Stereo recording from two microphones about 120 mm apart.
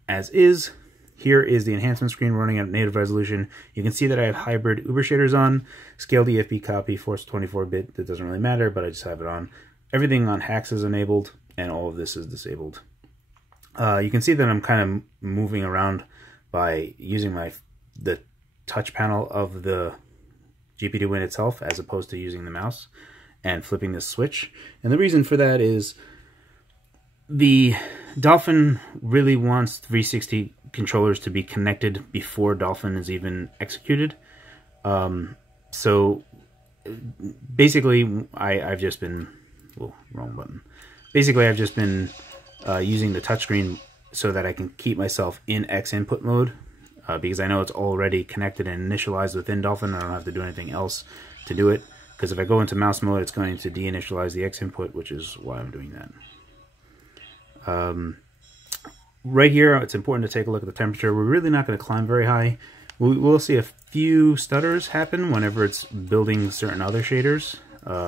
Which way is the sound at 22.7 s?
10° right (ahead or behind).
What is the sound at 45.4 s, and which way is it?
Speech, 20° right (ahead or behind).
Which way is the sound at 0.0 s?
20° right (ahead or behind).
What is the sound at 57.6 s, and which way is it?
Speech, 25° right (ahead or behind).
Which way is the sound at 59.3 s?
20° right (ahead or behind).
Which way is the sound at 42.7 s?
15° right (ahead or behind).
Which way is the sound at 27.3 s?
15° right (ahead or behind).